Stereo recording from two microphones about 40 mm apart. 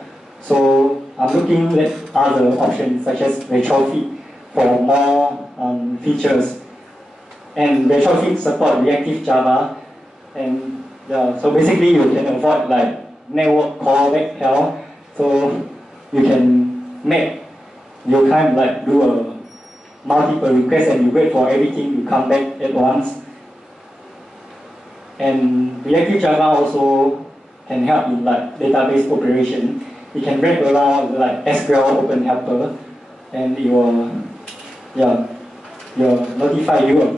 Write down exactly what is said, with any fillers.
So I'm looking at other options such as retrofit for more um, features. And retrofit support reactive Java. And yeah, so basically you can avoid like network callback hell. So you can make, you kind of like do a multiple requests and you wait for everything to come back at once. And reactive Java also can help in like database operation. It can wrap around like S Q L Open Helper, and it will, yeah, will notify you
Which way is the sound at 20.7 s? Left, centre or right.
Right.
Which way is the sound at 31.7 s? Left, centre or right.
Right.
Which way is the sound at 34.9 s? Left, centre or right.
Centre.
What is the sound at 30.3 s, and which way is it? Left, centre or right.
A man's voice, centre.